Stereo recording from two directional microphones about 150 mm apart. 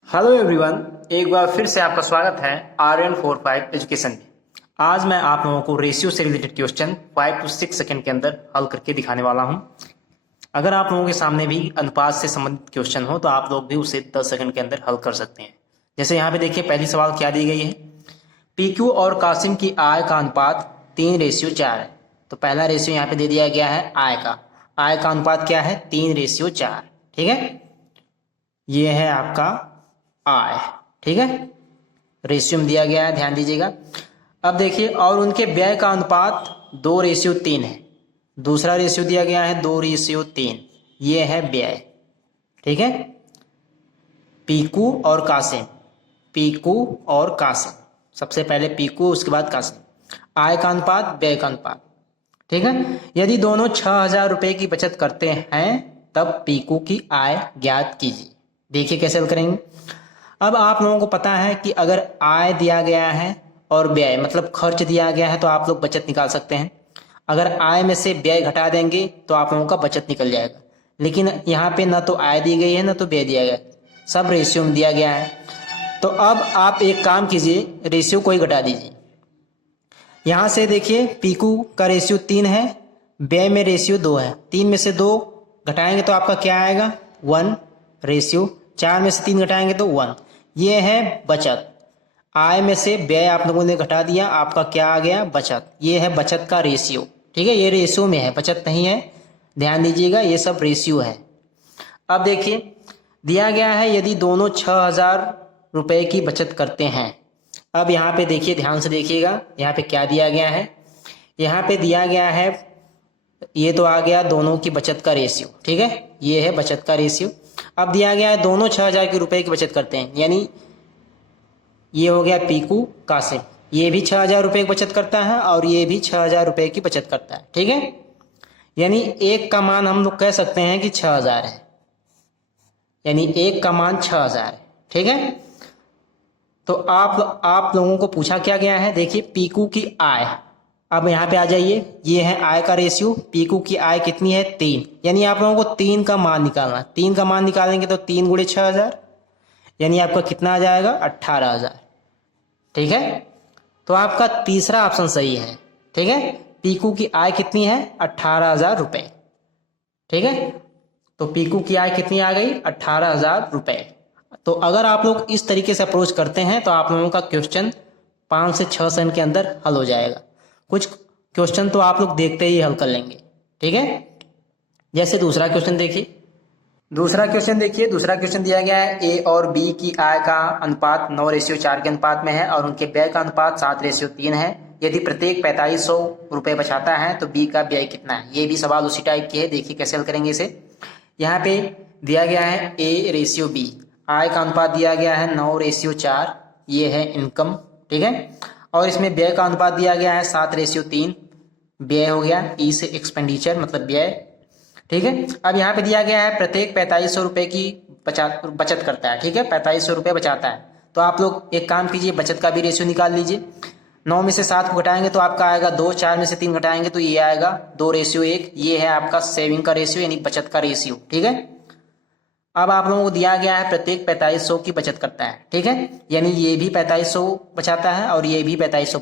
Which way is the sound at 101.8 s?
30° left (ahead or behind).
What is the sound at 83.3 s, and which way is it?
Speech, 50° left (ahead or behind).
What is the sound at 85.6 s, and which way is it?
A woman's voice, 45° left (ahead or behind).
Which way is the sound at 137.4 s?
35° left (ahead or behind).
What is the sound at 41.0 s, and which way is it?
A man's voice, 45° left (ahead or behind).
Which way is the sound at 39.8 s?
20° left (ahead or behind).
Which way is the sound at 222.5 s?
30° left (ahead or behind).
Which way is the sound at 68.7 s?
45° left (ahead or behind).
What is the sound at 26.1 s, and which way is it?
Speech, 15° left (ahead or behind).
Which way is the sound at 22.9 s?
30° left (ahead or behind).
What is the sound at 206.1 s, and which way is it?
Speech, 25° left (ahead or behind).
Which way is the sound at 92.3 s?
45° left (ahead or behind).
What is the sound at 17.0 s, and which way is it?
A man's voice, 15° left (ahead or behind).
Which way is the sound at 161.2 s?
25° left (ahead or behind).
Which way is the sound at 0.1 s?
25° left (ahead or behind).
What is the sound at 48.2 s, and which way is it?
A man's voice, 45° left (ahead or behind).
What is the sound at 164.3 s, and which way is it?
A man's voice, 45° left (ahead or behind).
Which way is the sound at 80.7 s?
55° left (ahead or behind).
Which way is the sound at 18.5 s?
20° left (ahead or behind).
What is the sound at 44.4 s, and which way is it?
A man's voice, 40° left (ahead or behind).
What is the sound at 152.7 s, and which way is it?
A man's voice, 35° left (ahead or behind).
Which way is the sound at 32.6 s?
35° left (ahead or behind).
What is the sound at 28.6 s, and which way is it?
Speech, 15° left (ahead or behind).